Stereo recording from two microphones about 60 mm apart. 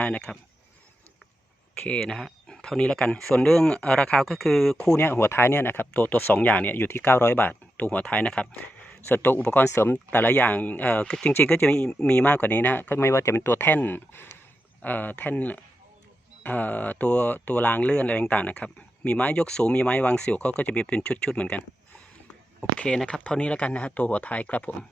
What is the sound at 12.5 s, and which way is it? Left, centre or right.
Speech, left.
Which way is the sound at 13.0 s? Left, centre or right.
Left.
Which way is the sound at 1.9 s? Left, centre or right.
Centre.